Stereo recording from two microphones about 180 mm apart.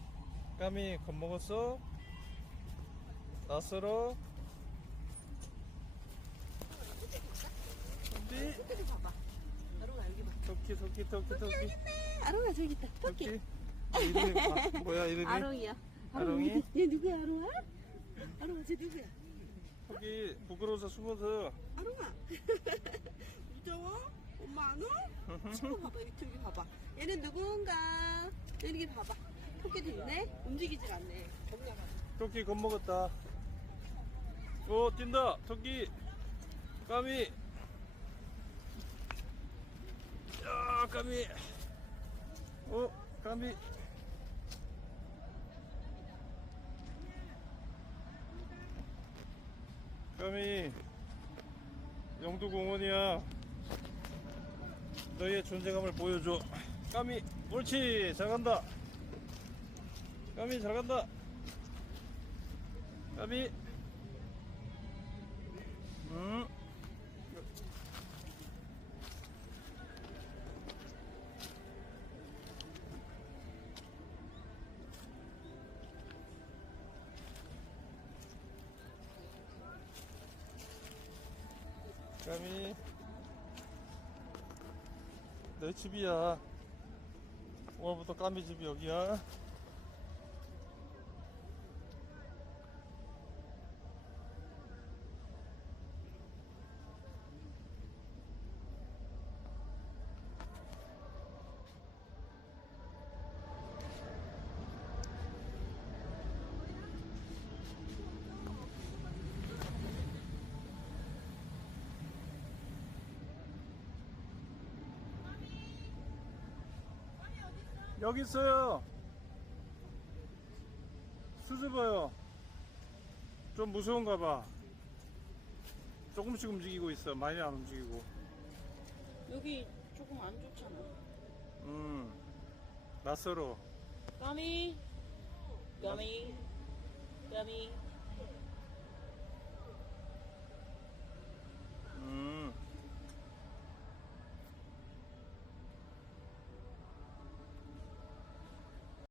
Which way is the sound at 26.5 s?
55° right (ahead or behind).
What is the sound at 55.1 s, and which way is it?
Speech, 5° right (ahead or behind).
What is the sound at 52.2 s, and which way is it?
Speech, 10° right (ahead or behind).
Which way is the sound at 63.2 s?
10° right (ahead or behind).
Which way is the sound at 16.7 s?
50° right (ahead or behind).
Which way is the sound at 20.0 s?
10° right (ahead or behind).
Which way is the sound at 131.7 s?
10° right (ahead or behind).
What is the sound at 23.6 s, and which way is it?
Music, 45° right (ahead or behind).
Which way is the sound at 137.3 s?
30° left (ahead or behind).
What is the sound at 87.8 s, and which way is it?
Speech, 10° right (ahead or behind).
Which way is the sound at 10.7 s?
10° right (ahead or behind).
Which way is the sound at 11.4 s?
65° right (ahead or behind).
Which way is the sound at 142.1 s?
10° right (ahead or behind).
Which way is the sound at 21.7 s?
45° right (ahead or behind).